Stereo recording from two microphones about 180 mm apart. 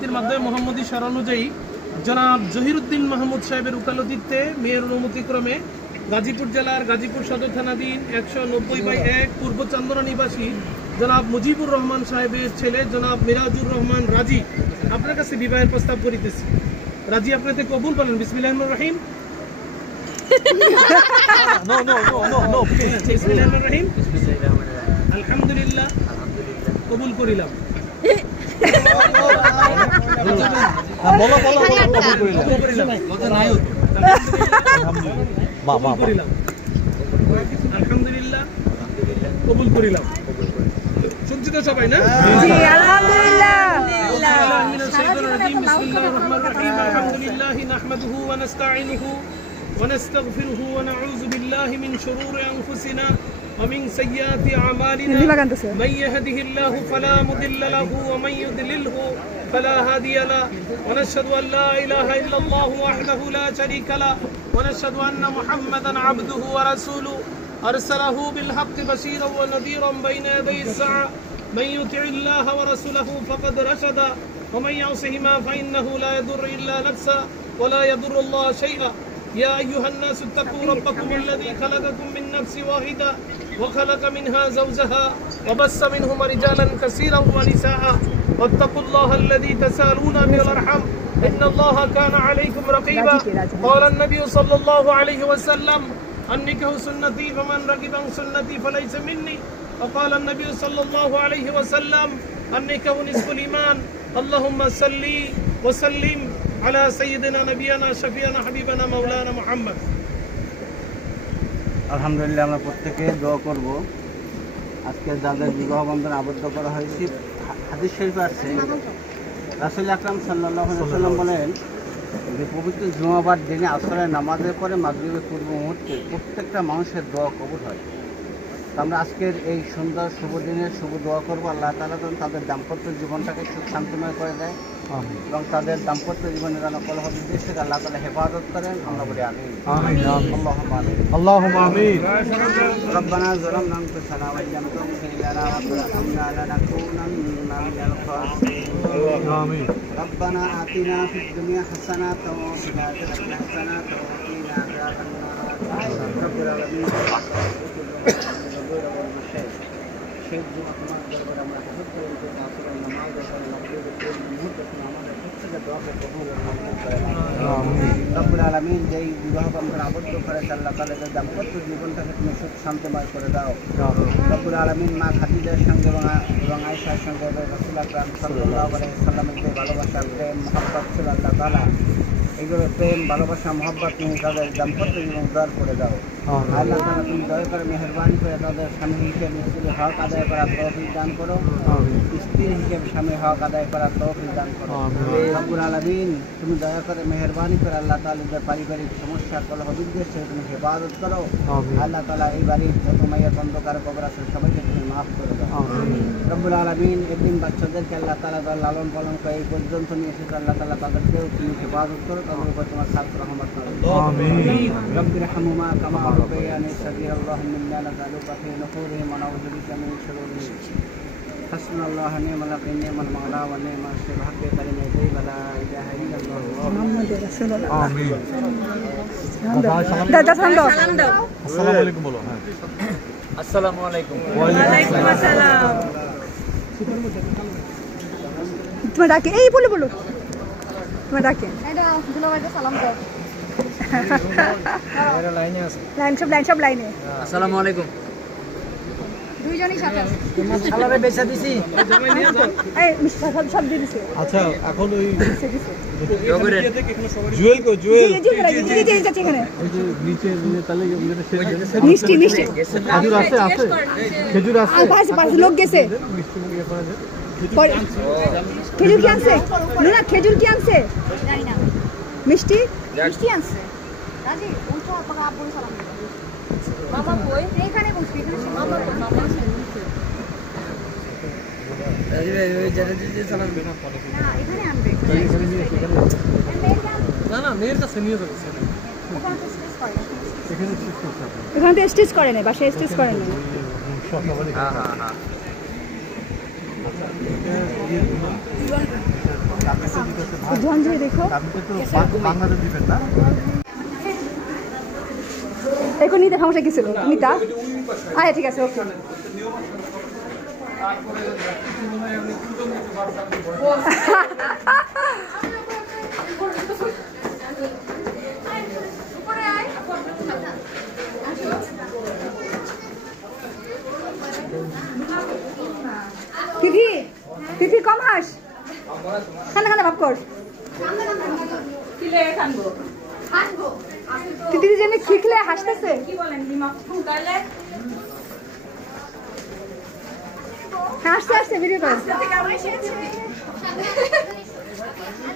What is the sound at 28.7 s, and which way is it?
Speech, 40° right (ahead or behind).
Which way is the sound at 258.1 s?
25° left (ahead or behind).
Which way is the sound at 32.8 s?
40° right (ahead or behind).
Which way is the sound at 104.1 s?
55° left (ahead or behind).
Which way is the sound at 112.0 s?
5° right (ahead or behind).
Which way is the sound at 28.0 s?
35° right (ahead or behind).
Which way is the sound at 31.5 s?
20° left (ahead or behind).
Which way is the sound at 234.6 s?
40° right (ahead or behind).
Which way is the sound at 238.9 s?
Centre (ahead or behind).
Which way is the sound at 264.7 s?
40° left (ahead or behind).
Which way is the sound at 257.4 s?
35° left (ahead or behind).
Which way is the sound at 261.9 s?
40° left (ahead or behind).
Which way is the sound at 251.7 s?
35° right (ahead or behind).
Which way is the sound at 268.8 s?
55° left (ahead or behind).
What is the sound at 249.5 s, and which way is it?
Speech, 60° left (ahead or behind).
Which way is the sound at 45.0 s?
55° left (ahead or behind).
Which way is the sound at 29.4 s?
60° right (ahead or behind).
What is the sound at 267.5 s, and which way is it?
Speech, 40° left (ahead or behind).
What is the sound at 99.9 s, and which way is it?
Speech, 20° left (ahead or behind).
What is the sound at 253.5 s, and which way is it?
Speech, 25° left (ahead or behind).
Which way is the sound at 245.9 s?
10° left (ahead or behind).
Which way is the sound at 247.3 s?
Centre (ahead or behind).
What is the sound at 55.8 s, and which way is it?
Speech, 65° left (ahead or behind).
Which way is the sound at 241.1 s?
10° left (ahead or behind).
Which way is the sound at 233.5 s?
5° right (ahead or behind).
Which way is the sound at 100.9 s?
65° left (ahead or behind).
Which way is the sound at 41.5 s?
50° left (ahead or behind).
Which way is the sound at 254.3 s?
35° left (ahead or behind).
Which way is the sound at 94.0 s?
20° left (ahead or behind).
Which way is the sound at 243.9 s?
10° left (ahead or behind).